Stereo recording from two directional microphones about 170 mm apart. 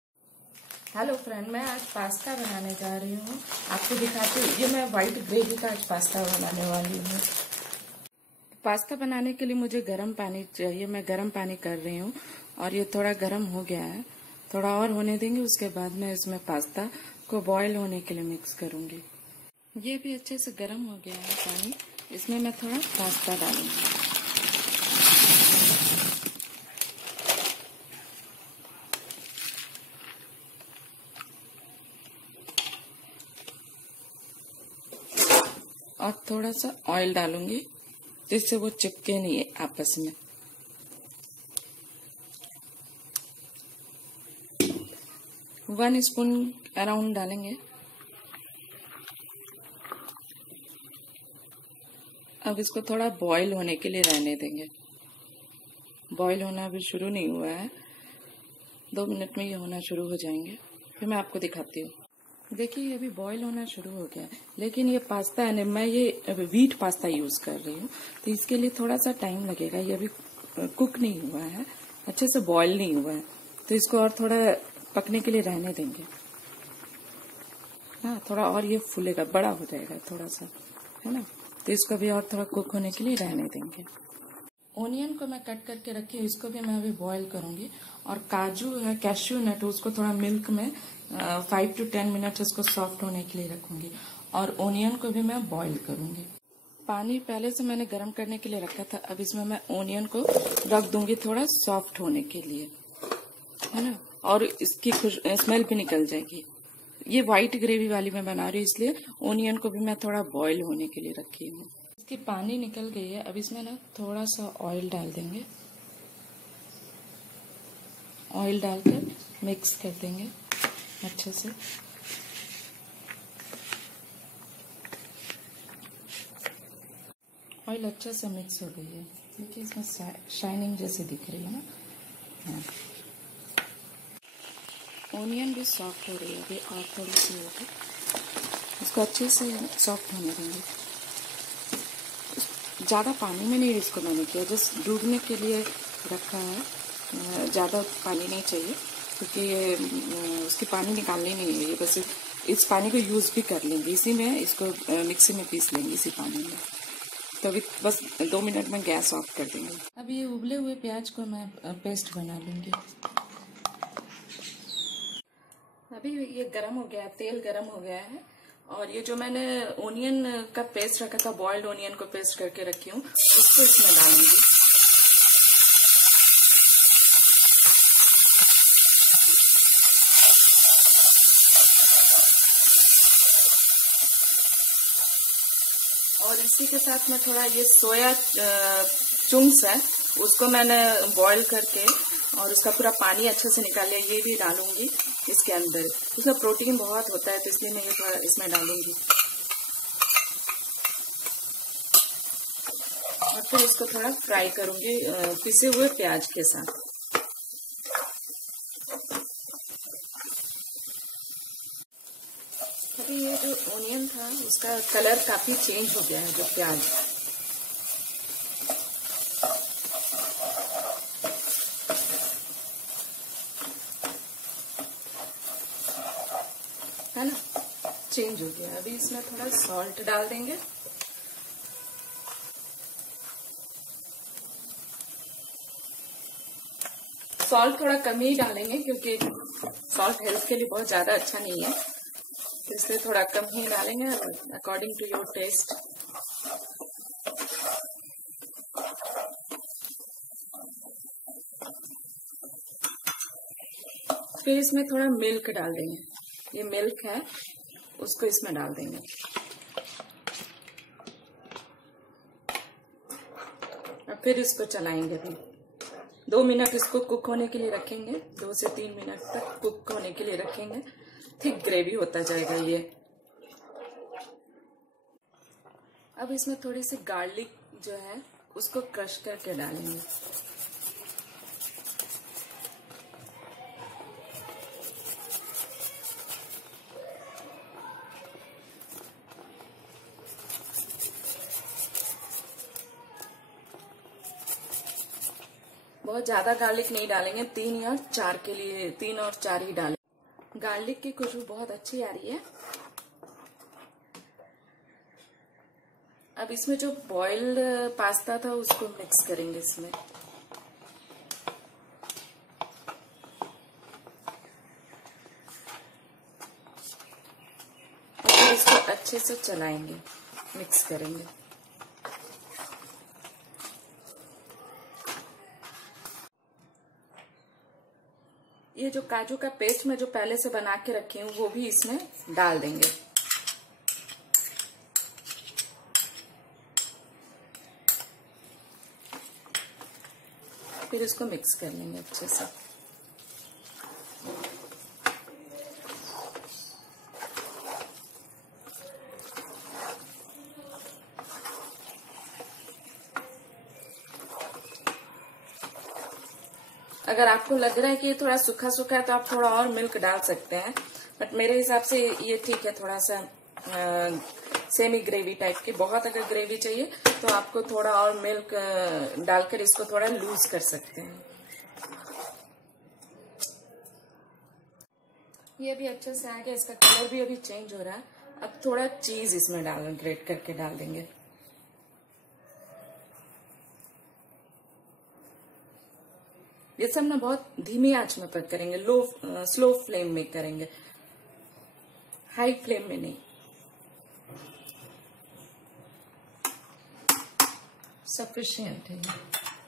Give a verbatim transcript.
Hello friend, मैं आज pasta बनाने जा रही हूँ। आपको दिखाती हूँ। ये मैं व्हाइट ग्रेवी का आज पास्ता बनाने वाली हूँ। पास्ता बनाने के लिए मुझे गर्म पानी चाहिए। मैं गर्म पानी कर रही हूँ और ये थोड़ा गर्म हो गया है। थोड़ा और होने देंगे, उसके बाद मैं इसमें पास्ता को बॉईल होने के लिए मिक्स करूँगी। ये भी अच्छे से गर्म हो गया है पानी। इसमें मैं थोड़ा पास्ता डालूंगी। और थोड़ा सा ऑयल डालूंगी जिससे वो चिपके नहीं आपस में। वन स्पून अराउंड डालेंगे। अब इसको थोड़ा बॉईल होने के लिए रहने देंगे। बॉईल होना अभी शुरू नहीं हुआ है, दो मिनट में ये होना शुरू हो जाएंगे। फिर मैं आपको दिखाती हूँ। देखिए, ये भी बॉईल होना शुरू हो गया है, लेकिन ये पास्ता है, मैं ये व्हीट पास्ता यूज कर रही हूँ, तो इसके लिए थोड़ा सा टाइम लगेगा। ये अभी कुक नहीं हुआ है, अच्छे से बॉईल नहीं हुआ है, तो इसको और थोड़ा पकने के लिए रहने देंगे। हाँ, थोड़ा और ये फूलेगा, बड़ा हो जाएगा थोड़ा सा, है ना। तो इसको भी और थोड़ा कुक होने के लिए रहने देंगे। ओनियन को मैं कट करके रखी हूँ, इसको भी मैं अभी बॉईल करूंगी। और काजू है, कैश्यू नट, उसको थोड़ा मिल्क में फाइव टू टेन मिनट इसको सॉफ्ट होने के लिए रखूंगी। और ओनियन को भी मैं बॉईल करूंगी। पानी पहले से मैंने गर्म करने के लिए रखा था। अब इसमें मैं ओनियन को रख दूंगी थोड़ा सॉफ्ट होने के लिए, है ना। और इसकी स्मेल भी निकल जाएगी। ये व्हाइट ग्रेवी वाली मैं बना रही हूँ, इसलिए ओनियन को भी मैं थोड़ा बॉईल होने के लिए रखी हूँ। इसकी पानी निकल गई है। अब इसमें ना थोड़ा सा ऑयल डाल देंगे। ऑयल डालकर मिक्स कर देंगे अच्छे से। ऑयल अच्छे से मिक्स हो गई है। देखिए, इसमें शाइनिंग जैसे दिख रही है ना। हाँ, ओनियन भी सॉफ्ट हो रही है अभी, और थोड़ी सी होगी। इसको अच्छे से सॉफ्ट होने देंगे। ज़्यादा पानी में नहीं इसको मैंने किया, जस्ट डूबने के लिए रखा है। ज़्यादा पानी नहीं चाहिए, क्योंकि ये उसकी पानी निकालनी नहीं है। ये बस इस पानी को यूज़ भी कर लेंगे, इसी में इसको मिक्सी में पीस लेंगे इसी पानी में। तो अभी बस दो मिनट में गैस ऑफ कर देंगे। अब ये उबले हुए प्याज को मैं पेस्ट बना लूँगी। अभी ये गरम हो गया है, तेल गरम हो गया है। और ये जो मैंने ओनियन का पेस्ट रखा था, बॉइल्ड ओनियन को पेस्ट करके रखी हूँ, इसको इसमें डालूंगी। और इसी के साथ में थोड़ा ये सोया चंक्स है, उसको मैंने बॉईल करके और उसका पूरा पानी अच्छे से निकाल लिया, ये भी डालूंगी इसके अंदर। उसमें प्रोटीन बहुत होता है, तो इसलिए मैं ये थोड़ा इसमें डालूंगी। और फिर इसको थोड़ा फ्राई करूंगी पिसे हुए प्याज के साथ। अभी ये जो ओनियन था उसका कलर काफी चेंज हो गया है, जो प्याज। है ना, चेंज हो गया। अभी इसमें थोड़ा सॉल्ट डाल देंगे। सॉल्ट थोड़ा कम ही डालेंगे क्योंकि सॉल्ट हेल्थ के लिए बहुत ज्यादा अच्छा नहीं है, इसलिए थोड़ा कम ही डालेंगे अकॉर्डिंग टू योर टेस्ट। फिर इसमें थोड़ा मिल्क डाल देंगे। ये मिल्क है, उसको इसमें डाल देंगे। और फिर इसको चलाएंगे। अभी दो मिनट इसको कुक होने के लिए रखेंगे। दो से तीन मिनट तक कुक होने के लिए रखेंगे। थिक ग्रेवी होता जाएगा ये। अब इसमें थोड़ी सी गार्लिक जो है उसको क्रश करके डालेंगे। बहुत ज्यादा गार्लिक नहीं डालेंगे, तीन या चार के लिए, तीन और चार ही डालें। गार्लिक की खुशबू बहुत अच्छी आ रही है। अब इसमें जो बॉइल्ड पास्ता था उसको मिक्स करेंगे इसमें। और इसको अच्छे से चलाएंगे, मिक्स करेंगे। ये जो काजू का पेस्ट मैं जो पहले से बना के रखी हूँ वो भी इसमें डाल देंगे। फिर इसको मिक्स कर लेंगे अच्छे से। अगर आपको लग रहा है कि ये थोड़ा सूखा सूखा है तो आप थोड़ा और मिल्क डाल सकते हैं, बट मेरे हिसाब से ये ठीक है। थोड़ा सा सेमी ग्रेवी टाइप की। बहुत अगर ग्रेवी चाहिए तो आपको थोड़ा और मिल्क डालकर इसको थोड़ा लूज कर सकते हैं। ये भी अच्छे से आ गया, इसका कलर भी अभी चेंज हो रहा है। अब थोड़ा चीज इसमें डाल ग्रेट करके डाल देंगे। ये सब ना बहुत धीमी आंच में पक करेंगे, लो स्लो फ्लेम में करेंगे, हाई फ्लेम में नहीं। सफिशिएंट है।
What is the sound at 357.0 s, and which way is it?
Speech, 20° right (ahead or behind).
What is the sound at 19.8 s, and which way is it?
Speech, 55° right (ahead or behind).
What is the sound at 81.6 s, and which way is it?
Speech, 10° right (ahead or behind).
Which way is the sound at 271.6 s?
20° right (ahead or behind).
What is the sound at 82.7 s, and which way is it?
A woman's voice, centre (ahead or behind).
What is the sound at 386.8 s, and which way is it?
Speech, 20° right (ahead or behind).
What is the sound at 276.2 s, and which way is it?
A woman's voice, 15° right (ahead or behind).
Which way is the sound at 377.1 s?
15° right (ahead or behind).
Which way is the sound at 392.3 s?
15° right (ahead or behind).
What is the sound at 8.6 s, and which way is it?
A woman's voice, 10° left (ahead or behind).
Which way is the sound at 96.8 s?
5° left (ahead or behind).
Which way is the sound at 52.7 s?
5° right (ahead or behind).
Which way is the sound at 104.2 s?
5° left (ahead or behind).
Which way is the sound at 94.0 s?
Centre (ahead or behind).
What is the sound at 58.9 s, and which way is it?
Speech, centre (ahead or behind).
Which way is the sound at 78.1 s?
10° right (ahead or behind).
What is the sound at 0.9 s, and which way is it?
Speech, 10° right (ahead or behind).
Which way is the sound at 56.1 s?
Centre (ahead or behind).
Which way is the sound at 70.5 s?
20° right (ahead or behind).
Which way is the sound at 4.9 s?
20° right (ahead or behind).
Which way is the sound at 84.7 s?
5° right (ahead or behind).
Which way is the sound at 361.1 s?
20° right (ahead or behind).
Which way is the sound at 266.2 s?
25° right (ahead or behind).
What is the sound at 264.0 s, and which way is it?
Speech, 20° right (ahead or behind).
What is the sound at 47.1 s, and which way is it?
Speech, centre (ahead or behind).